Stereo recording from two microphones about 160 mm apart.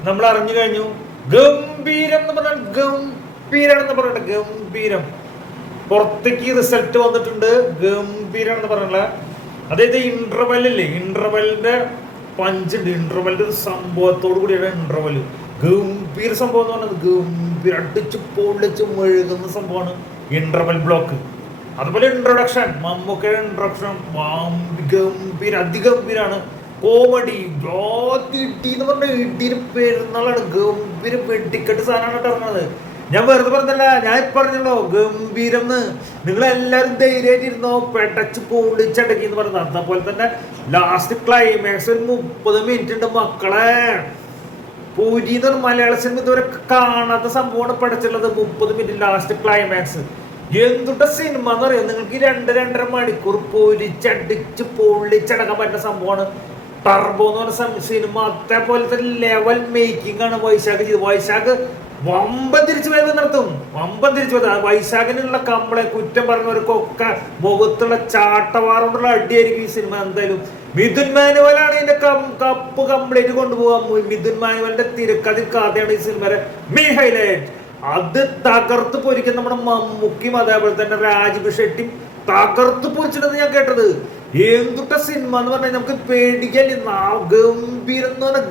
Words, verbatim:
നമ്മൾ അറിഞ്ഞു കഴിഞ്ഞു. ഗംഭീരം എന്ന് പറഞ്ഞാൽ ഗംഭീരം എന്ന് പറയട്ടെ, ഗംഭീരം. പുറത്തേക്ക് റിസൾട്ട് വന്നിട്ടുണ്ട്. ഗംഭീരം എന്ന് പറഞ്ഞ അതായത് ഇന്റർവെല്ലില്ലേ, ഇന്റർവെല്ലിന്റെ പഞ്ചുണ്ട്. ഇന്റർവെല്ലിന്റെ ഒരു സംഭവത്തോടു കൂടിയാണ് ഇന്റർവെല്. ഗംഭീര സംഭവം എന്ന് പറഞ്ഞത് ഗംഭീര അടിച്ച് പൊളിച്ച് മെഴുകുന്ന സംഭവമാണ് ഇന്റർവെൽ ബ്ലോക്ക്. അതുപോലെ ഇൻട്രൊഡക്ഷൻ, മമ്മൂക്കയുടെ ഇൻട്രൊഡക്ഷൻ ഗംഭീര, അതിഗംഭീരാണ്. കോമഡി ഇടി എന്ന് പറഞ്ഞ ഇടിയിൽ പെരുന്നാളാണ്. ഗംഭീര വെടിക്കെട്ട് സാധനമാണ് ഇറങ്ങുന്നത്. ഞാൻ വെറുതെ പറഞ്ഞല്ല, ഞാൻ പറഞ്ഞല്ലോ ഗംഭീരം എന്ന്. നിങ്ങളെല്ലാവരും ധൈര്യമായിട്ടിരുന്നോ, പെടച്ച് പൊളിച്ചടക്കി എന്ന് പറയുന്നത്. അതേപോലെ തന്നെ ലാസ്റ്റ് ക്ലൈമാക്സ് ഒരു മുപ്പത് മിനിറ്റ് ഉണ്ട് മക്കളെ. പൂരി എന്ന് പറഞ്ഞ മലയാള സിനിമ ഇതുവരെ കാണാത്ത സംഭവമാണ് പഠിച്ചുള്ളത്. മുപ്പത് മിനിറ്റ് ലാസ്റ്റ് ക്ലൈമാക്സ്. എന്തുട്ട സിനിമ എന്ന് പറയുന്നത്. നിങ്ങൾക്ക് രണ്ട് രണ്ടര മണിക്കൂർ പൊരിച്ചടിച്ച് പൊള്ളിച്ചടക്കാൻ പറ്റുന്ന സംഭവമാണ് ടർബോ എന്ന് പറഞ്ഞ സിനിമ. അതേപോലത്തെ ലെവൽ മേക്കിംഗ് ആണ് വൈശാഖ് ചെയ്ത്. വൈശാഖ് വമ്പൻ തിരിച്ചു പോയത് നടത്തും, വമ്പൻ തിരിച്ചു പോയത്. വൈശാഖിനുള്ള കമ്പളെ കുറ്റം പറഞ്ഞവർക്കൊക്കെ മുഖത്തുള്ള ചാട്ടവാറുകൊണ്ടുള്ള അടിയായിരിക്കും ഈ സിനിമ. എന്തായാലും മിഥുൻ മാനുവലാണ് ഇതിന്റെ കപ്പ് കംപ്ലീറ്റ് കൊണ്ടുപോകാൻ. മിഥുൻ മാനുവലിന്റെ തിരക്കഥ കഥയാണ് ഈ സിനിമയുടെ മെയിൻ ഹൈലൈറ്റ്. അത് തകർത്ത് പൊരിക്കുന്ന നമ്മുടെ മമ്മൂക്കിയും അതേപോലെ തന്നെ രാജീവ് ഷെട്ടിയും തകർത്ത് പൊരിച്ചിട്ട് ഞാൻ കേട്ടത്. എന്തുട്ട സിനിമ എന്ന് പറഞ്ഞാൽ നമുക്ക് പേടിക്കാൻ. ഗംഭീരം എന്ന് പറഞ്ഞാൽ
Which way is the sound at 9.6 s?
15° left (ahead or behind).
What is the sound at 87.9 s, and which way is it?
A man's voice, 15° left (ahead or behind).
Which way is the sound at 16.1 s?
15° left (ahead or behind).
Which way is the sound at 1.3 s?
15° left (ahead or behind).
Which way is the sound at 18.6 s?
20° left (ahead or behind).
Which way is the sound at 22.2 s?
15° left (ahead or behind).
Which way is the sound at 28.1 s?
15° left (ahead or behind).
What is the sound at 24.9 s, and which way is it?
Speech, 15° left (ahead or behind).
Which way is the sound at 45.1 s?
15° left (ahead or behind).